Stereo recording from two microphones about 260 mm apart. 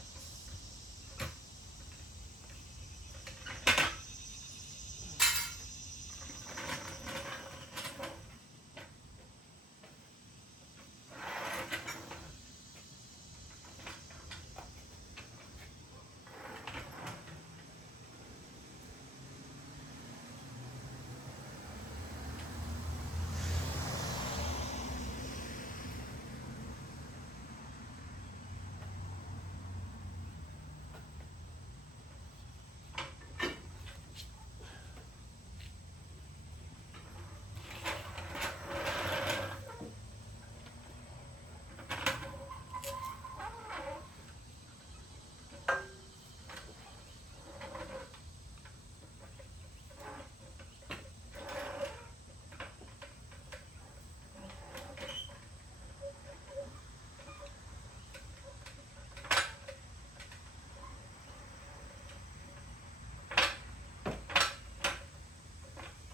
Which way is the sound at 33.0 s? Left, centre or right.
Centre.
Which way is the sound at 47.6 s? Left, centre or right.
Centre.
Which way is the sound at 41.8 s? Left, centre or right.
Centre.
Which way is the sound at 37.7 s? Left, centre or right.
Centre.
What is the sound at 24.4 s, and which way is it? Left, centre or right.
Vehicle, left.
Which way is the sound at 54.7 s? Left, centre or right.
Centre.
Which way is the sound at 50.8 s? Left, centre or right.
Centre.